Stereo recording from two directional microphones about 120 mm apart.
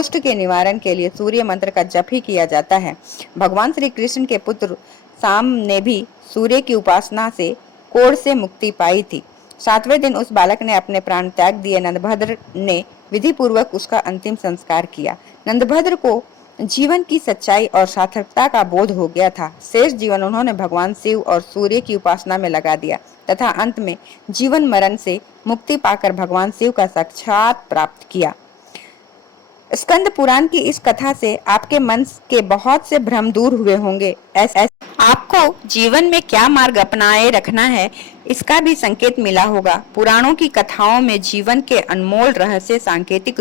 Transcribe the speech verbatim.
कुष्ठ के निवारण के लिए सूर्य मंत्र का जप ही किया जाता है। भगवान श्री कृष्ण के पुत्र साम ने भी सूर्य की उपासना से कोढ़ से मुक्ति पाई थी। सातवें दिन उस बालक ने अपने प्राण त्याग दिए। नंदभद्र ने विधि पूर्वक उसका अंतिम संस्कार किया। नंदभद्र को जीवन की सच्चाई और सार्थकता का बोध हो गया था। शेष जीवन उन्होंने भगवान शिव और सूर्य की उपासना में लगा दिया तथा अंत में जीवन मरण से मुक्ति पाकर भगवान शिव का साक्षात प्राप्त किया। स्कंद पुराण की इस कथा से आपके मन के बहुत से भ्रम दूर हुए होंगे। ऐसे आपको जीवन में क्या मार्ग अपनाए रखना है इसका भी संकेत मिला होगा। पुराणों की कथाओं में जीवन के अनमोल रहस्य सांकेतिक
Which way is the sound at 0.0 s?
30° left (ahead or behind).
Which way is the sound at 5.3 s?
20° left (ahead or behind).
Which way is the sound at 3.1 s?
25° left (ahead or behind).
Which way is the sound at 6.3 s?
35° left (ahead or behind).